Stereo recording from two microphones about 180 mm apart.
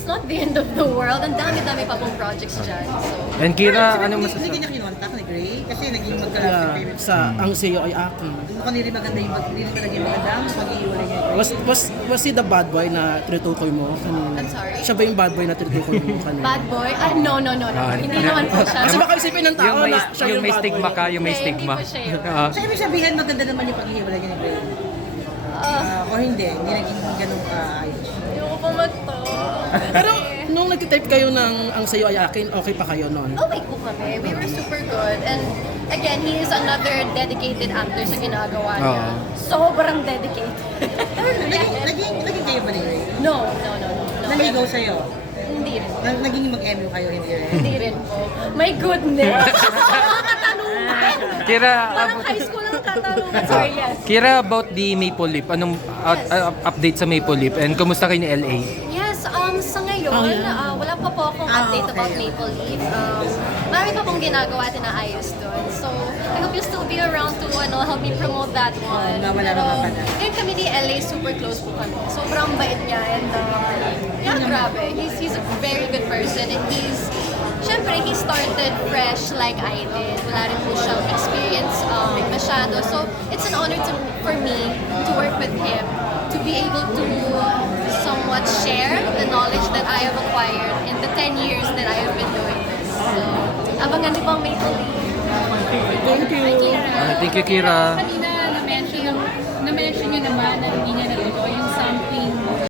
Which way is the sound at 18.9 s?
50° right (ahead or behind).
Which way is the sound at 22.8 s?
70° right (ahead or behind).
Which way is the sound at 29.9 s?
50° right (ahead or behind).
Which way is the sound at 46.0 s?
75° right (ahead or behind).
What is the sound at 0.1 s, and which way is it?
A woman's voice, 5° right (ahead or behind).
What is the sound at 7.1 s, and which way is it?
Speech, 50° right (ahead or behind).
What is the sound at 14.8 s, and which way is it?
Speech, 50° right (ahead or behind).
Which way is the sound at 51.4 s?
5° left (ahead or behind).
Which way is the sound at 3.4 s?
10° left (ahead or behind).